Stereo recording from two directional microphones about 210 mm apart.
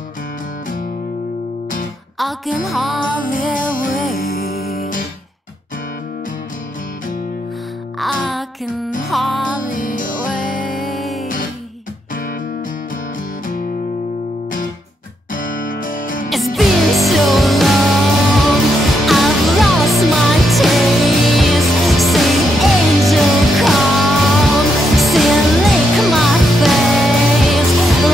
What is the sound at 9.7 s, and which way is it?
Music, 40° left (ahead or behind).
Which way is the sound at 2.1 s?
Centre (ahead or behind).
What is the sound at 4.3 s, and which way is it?
Music, 45° left (ahead or behind).